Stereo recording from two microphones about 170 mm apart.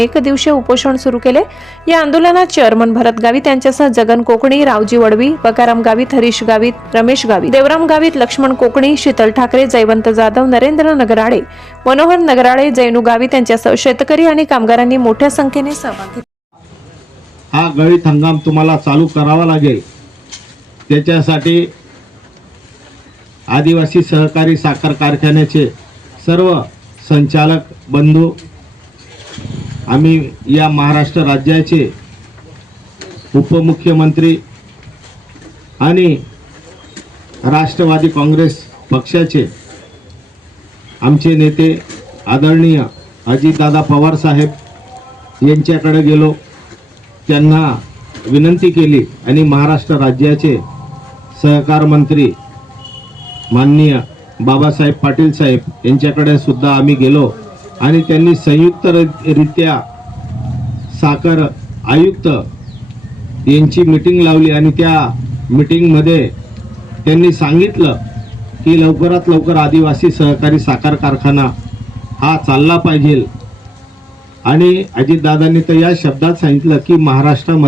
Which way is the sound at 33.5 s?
50° right (ahead or behind).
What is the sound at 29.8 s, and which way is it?
Speech, 55° right (ahead or behind).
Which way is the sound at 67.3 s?
55° right (ahead or behind).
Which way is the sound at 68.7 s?
55° right (ahead or behind).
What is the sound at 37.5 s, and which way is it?
Speech, 55° right (ahead or behind).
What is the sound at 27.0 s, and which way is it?
Speech, 55° right (ahead or behind).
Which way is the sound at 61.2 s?
50° right (ahead or behind).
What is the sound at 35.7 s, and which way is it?
Speech, 45° right (ahead or behind).